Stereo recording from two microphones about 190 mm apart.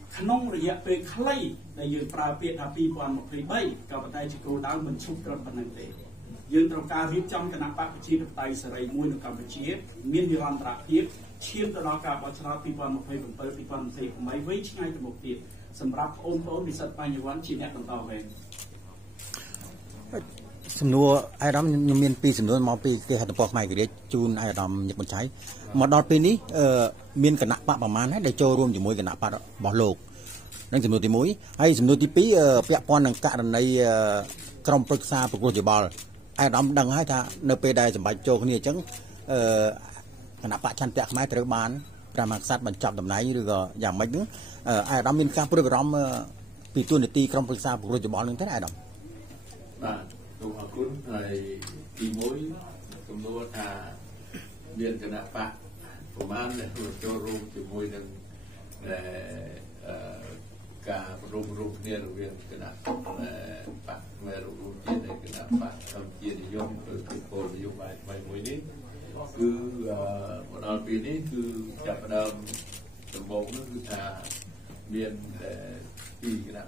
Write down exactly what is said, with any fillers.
ขนมระยะเป็นคล้ายในยืนปลาเปียดาปีปอนหมดเลยใบกับปัจจัยจิโกดาวมันชุบกระปันนั่นเองยืนตรงการรีบจำคณะปัจจัยปัจจัยสลายมวยในการปัจจัยมีนิรันดร์เทียบเชื่อมต่อการวัชราปีปอนหมดเลยเป็นเปิดปีปอนเสียไม่ไว้ช่วยตัวเตียสำหรับองค์โตดิสัตปัญญวันชีเนตต่างๆเลยสำนวนไอ้ดำยังมีปีสำนวนมอปีที่หัตถปอกใหม่ก็เรียกจูนไอ้ดำยังคนใช้มาดอนปีนี้เอ่อมีคณะปะประมาณให้ได้โจรวมอยู่มวยคณะปะบอลโลกนั่นสำนวนที่มวยให้สำนวนที่ปีเอ่อเปียปอนนังกะในกรมปรึกษาประกวดจีบอลไอ้ดำดังให้ท่าเนเปได้สมัยโจคนนี้จังเอ่อคณะปะชันเตะไม้ตระบานประมาณสัตว์บรรจับตำไหนหรือก็อย่างไม่นึงไอ้ดำมีการพูดกับเราปีตัวในตีกรมปรึกษาประกวดจีบอลนึงเท่าไอ้ดำตัวหัวคุ้นเลยตีมวยตำรวจทาเรียนคณะปะประมาณเนี่ยโจรูมตีมวยนั่นการรวมรวมเนี่ยเรียนคณะปะเมื่อรวมรวมที่ในคณะปะทำเกียรติยศคือโพลนโยบายใหม่มวยนี้คือวันอาปีนี้คือจับดำตำบลนั่นคือทาเรียนที่คณะ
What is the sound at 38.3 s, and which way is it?
Speech, 30° right (ahead or behind).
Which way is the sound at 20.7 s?
10° right (ahead or behind).